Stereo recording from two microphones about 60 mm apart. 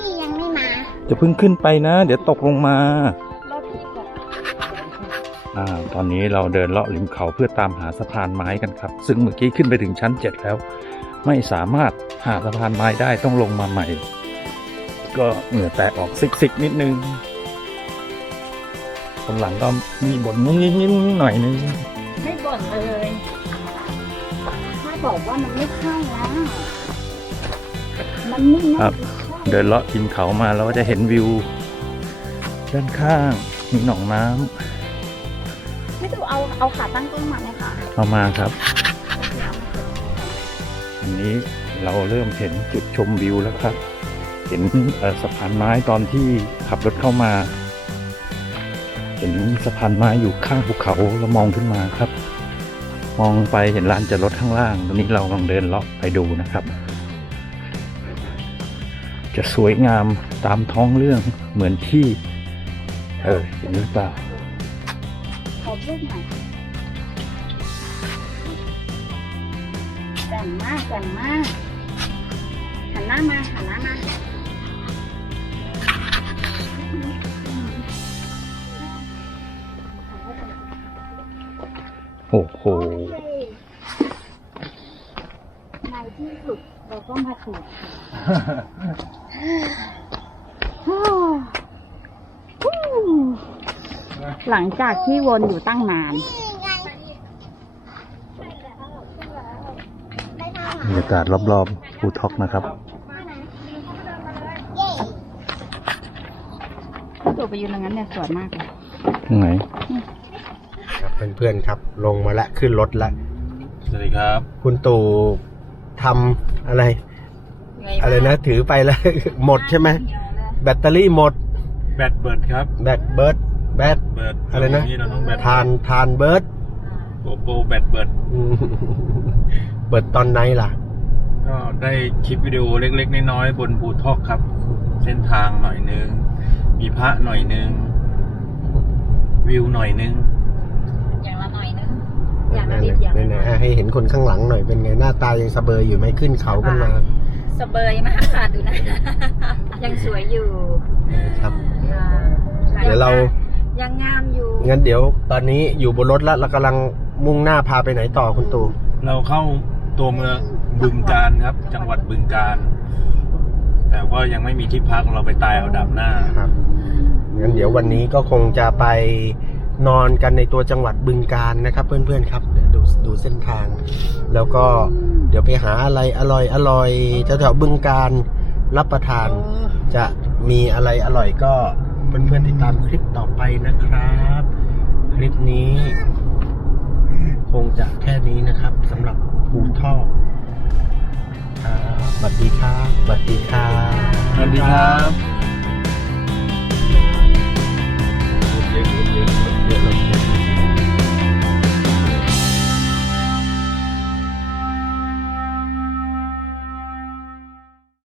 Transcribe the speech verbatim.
ยังไม่มาจะเพิ่งขึ้นไปนะเดี๋ยวตกลงมาอ่าตอนนี้เราเดินเลาะริมเขาเพื่อตามหาสะพานไม้กันครับซึ่งเมื่อกี้ขึ้นไปถึงชั้นเจ็ดแล้วไม่สามารถหาสะพานไม้ได้ต้องลงมาใหม่ก็เหงื่อแตกออกซิกๆนิดนึงคนหลังก็มีบ่นนิดๆหน่อยนึงไม่บ่นเลยถ้าบอกว่ามันไม่เข้าแล้วมันนี่ครับเดินเลาะริมเขามาเราก็จะเห็นวิวด้านข้างมีหนองน้ำไม่ต้องเอาเอาขาตั้งกล้องมาไหมคะเอามาครับอันนี้เราเริ่มเห็นจุดชมวิวแล้วครับเห็นสะพานไม้ตอนที่ขับรถเข้ามาเห็นสะพานไม้อยู่ข้างภูเขาแล้วมองขึ้นมาครับมองไปเห็นลานจอดรถข้างล่างตรงนี้เราลองเดินเลาะไปดูนะครับจะสวยงามตามท้องเรื่องเหมือนที่เออเห็นหรือเปล่าขอรูปหน่อยแจ่มมากแจ่มมากหันหน้ามาหันหน้ามาโอ้โหในที่สุดเราก็มาถึงหลังจากที่วนอยู่ตั้งนานบรรยากาศรอบๆภูท็อกนะครับตัวไปยืนตรงนั้นเนี่ยสวยมากเลยตรงไหนเพื่อนๆครับลงมาแล้วขึ้นรถแล้วสวัสดีครับคุณตู่ทำอะไรอะไรนะถือไปแล้วหมดใช่ไหมแบตเตอรี่หมดแบตเบิร์ดครับแบตเบิร์ดแบตเบิร์ดอะไรนะทานทานเบิร์ดโปโปแบตเบิร์ดเบิร์ดตอนไหนล่ะก็ได้คลิปวิดีโอเล็กๆน้อยๆบนภูท็อกครับเส้นทางหน่อยนึงมีพระหน่อยนึงวิวหน่อยนึงอย่างละหน่อยนึงอย่างละนิดอย่างละให้เห็นคนข้างหลังหน่อยเป็นไงหน้าตายังสะเบยอยู่ไหมขึ้นเขากันมาสะเบยมากค่ะดูนะยังสวยอยู่ครับเดี๋ยวเรายังงามอยู่งั้นเดี๋ยวตอนนี้อยู่บนรถแล้วเรากำลังมุ่งหน้าพาไปไหนต่อคุณตู่เราเข้าตัวเมืองบึงกาฬครับจังหวัดบึงกาฬแต่ว่ายังไม่มีที่พักเราไปตายเอาดับหน้าครับงั้นเดี๋ยววันนี้ก็คงจะไปนอนกันในตัวจังหวัดบึงกาฬนะครับเพื่อนๆครับเดี๋ยวดูดูเส้นทางแล้วก็เดี๋ยวไปหาอะไรอร่อยอร่อยแถวๆบึงกาฬรับประทานจะมีอะไรอร่อยก็เพื่อนๆติดตามคลิปต่อไปนะครับคลิปนี้คงจะแค่นี้นะครับสำหรับภูท็อกสวัสดีครับสวัสดีครับสวัสดีครับเยอะเยอะเยอะเยอะ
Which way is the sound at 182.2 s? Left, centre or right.
Right.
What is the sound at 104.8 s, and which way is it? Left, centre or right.
Children playing, right.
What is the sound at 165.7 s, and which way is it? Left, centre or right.
Speech, centre.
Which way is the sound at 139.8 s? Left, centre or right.
Right.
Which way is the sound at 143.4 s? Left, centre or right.
Left.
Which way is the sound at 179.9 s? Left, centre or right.
Right.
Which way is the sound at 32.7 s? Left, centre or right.
Centre.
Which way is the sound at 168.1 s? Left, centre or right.
Centre.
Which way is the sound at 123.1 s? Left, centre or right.
Left.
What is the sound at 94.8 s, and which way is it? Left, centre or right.
Speech, right.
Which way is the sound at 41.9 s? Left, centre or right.
Centre.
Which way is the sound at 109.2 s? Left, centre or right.
Right.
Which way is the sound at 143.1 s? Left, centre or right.
Left.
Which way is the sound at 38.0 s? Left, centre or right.
Centre.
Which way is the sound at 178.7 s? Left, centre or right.
Right.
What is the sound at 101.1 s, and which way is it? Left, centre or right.
A man's voice, left.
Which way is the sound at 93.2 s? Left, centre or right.
Right.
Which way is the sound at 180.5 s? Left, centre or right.
Right.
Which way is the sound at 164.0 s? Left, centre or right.
Centre.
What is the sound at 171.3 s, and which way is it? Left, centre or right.
Speech, centre.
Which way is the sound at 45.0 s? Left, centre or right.
Left.